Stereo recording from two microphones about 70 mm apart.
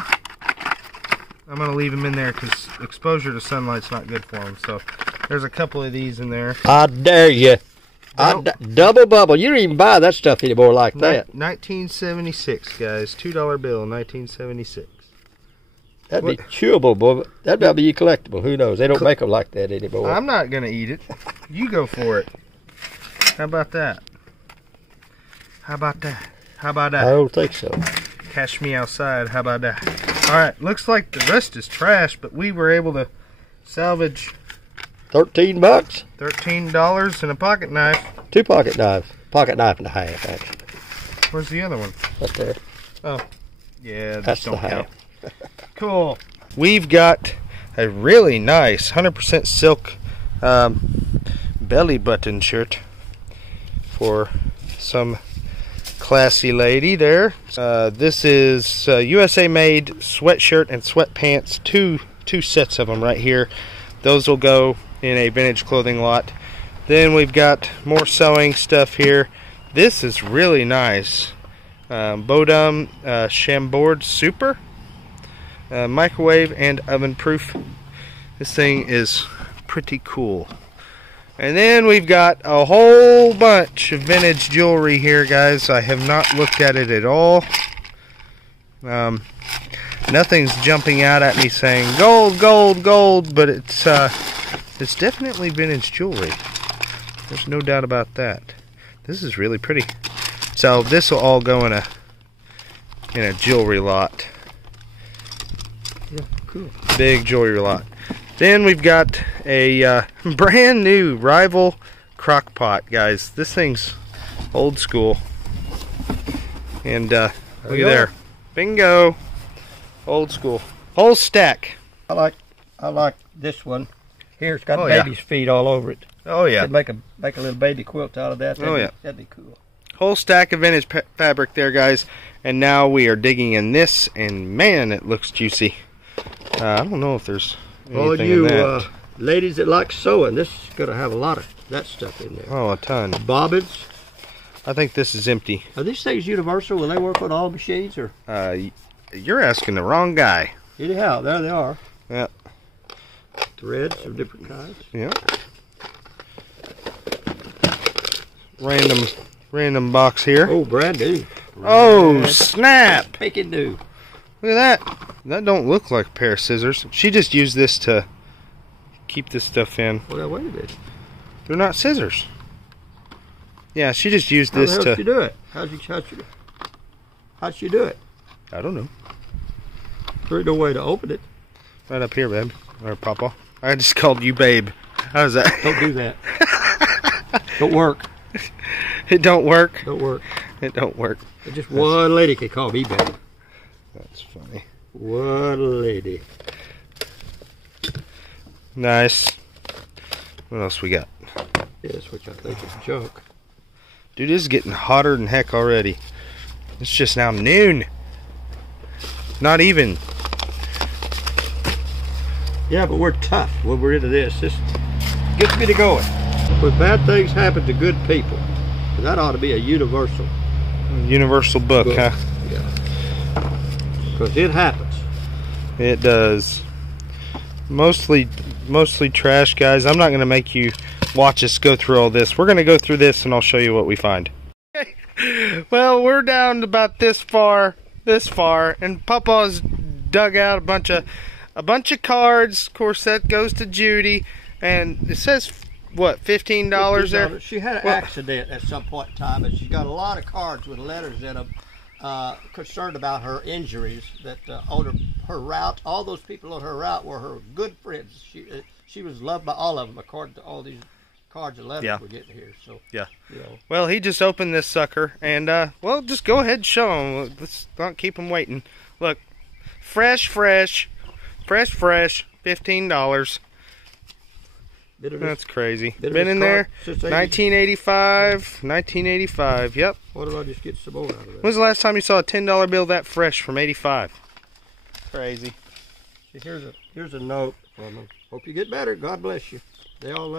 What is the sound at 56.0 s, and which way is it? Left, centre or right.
Speech, right.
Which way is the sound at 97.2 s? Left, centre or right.
Right.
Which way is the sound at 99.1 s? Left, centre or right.
Right.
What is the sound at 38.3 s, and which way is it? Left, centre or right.
Speech, right.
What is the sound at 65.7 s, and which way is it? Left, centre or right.
Speech, right.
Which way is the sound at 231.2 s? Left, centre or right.
Right.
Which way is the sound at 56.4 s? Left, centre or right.
Right.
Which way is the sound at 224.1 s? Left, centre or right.
Centre.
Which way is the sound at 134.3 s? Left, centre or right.
Right.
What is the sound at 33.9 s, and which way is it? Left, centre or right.
Speech, left.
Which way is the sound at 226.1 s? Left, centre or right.
Right.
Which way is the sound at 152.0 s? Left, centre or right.
Right.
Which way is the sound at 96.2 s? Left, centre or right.
Centre.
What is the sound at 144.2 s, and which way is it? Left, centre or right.
Speech, right.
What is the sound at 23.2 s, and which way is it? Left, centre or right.
Cutlery, centre.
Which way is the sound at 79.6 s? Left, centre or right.
Right.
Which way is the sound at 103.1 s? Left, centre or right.
Right.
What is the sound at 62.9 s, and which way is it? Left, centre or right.
Speech, right.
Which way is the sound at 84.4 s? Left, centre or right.
Right.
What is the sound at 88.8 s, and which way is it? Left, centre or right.
Speech, right.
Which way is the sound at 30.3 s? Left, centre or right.
Left.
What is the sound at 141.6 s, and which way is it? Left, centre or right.
Speech, centre.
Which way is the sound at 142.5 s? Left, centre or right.
Right.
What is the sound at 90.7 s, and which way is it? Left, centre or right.
Speech, right.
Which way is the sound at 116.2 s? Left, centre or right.
Right.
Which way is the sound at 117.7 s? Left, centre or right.
Right.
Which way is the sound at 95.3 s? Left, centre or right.
Right.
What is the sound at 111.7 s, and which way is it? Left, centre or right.
Speech, right.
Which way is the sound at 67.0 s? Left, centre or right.
Right.